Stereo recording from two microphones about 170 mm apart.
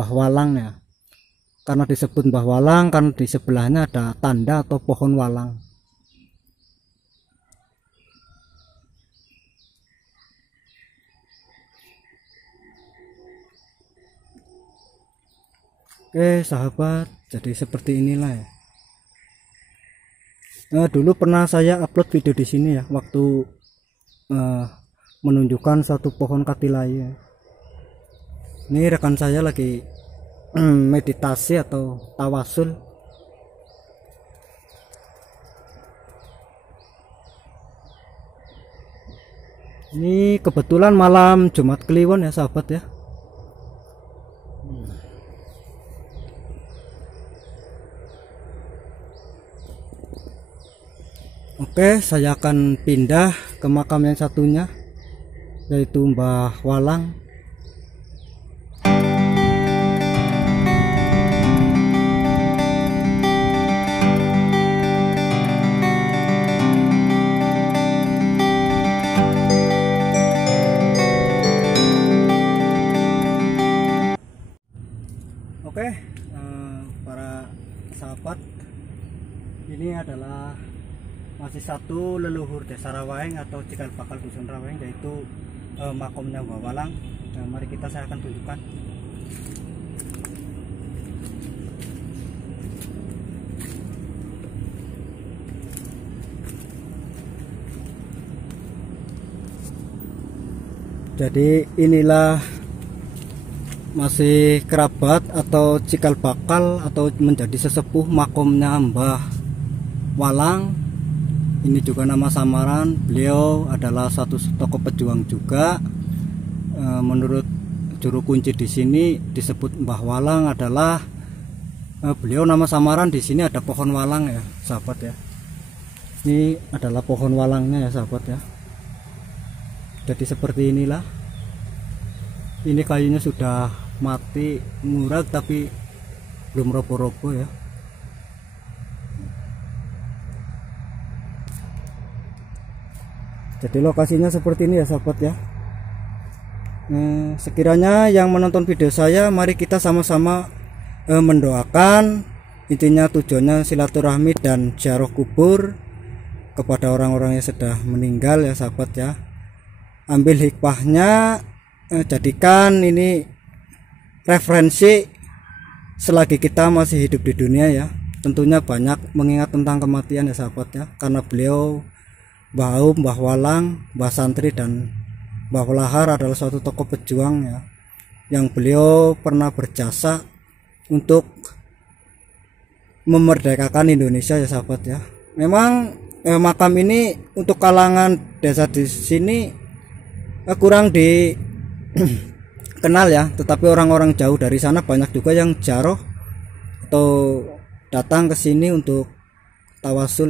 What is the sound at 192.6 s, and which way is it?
A man's voice, centre (ahead or behind).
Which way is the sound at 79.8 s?
10° left (ahead or behind).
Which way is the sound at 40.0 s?
Centre (ahead or behind).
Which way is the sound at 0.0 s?
Centre (ahead or behind).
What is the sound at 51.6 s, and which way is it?
Speech, centre (ahead or behind).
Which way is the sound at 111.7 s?
Centre (ahead or behind).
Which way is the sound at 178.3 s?
Centre (ahead or behind).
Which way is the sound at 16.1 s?
Centre (ahead or behind).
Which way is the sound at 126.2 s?
5° left (ahead or behind).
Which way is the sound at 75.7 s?
Centre (ahead or behind).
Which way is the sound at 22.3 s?
10° right (ahead or behind).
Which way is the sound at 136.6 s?
Centre (ahead or behind).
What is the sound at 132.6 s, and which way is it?
Speech, centre (ahead or behind).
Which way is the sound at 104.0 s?
Centre (ahead or behind).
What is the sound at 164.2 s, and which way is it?
Speech, centre (ahead or behind).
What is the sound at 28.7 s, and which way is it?
Speech, centre (ahead or behind).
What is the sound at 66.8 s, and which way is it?
Music, centre (ahead or behind).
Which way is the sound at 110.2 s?
5° right (ahead or behind).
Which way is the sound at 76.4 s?
Centre (ahead or behind).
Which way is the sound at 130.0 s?
Centre (ahead or behind).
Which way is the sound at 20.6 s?
Centre (ahead or behind).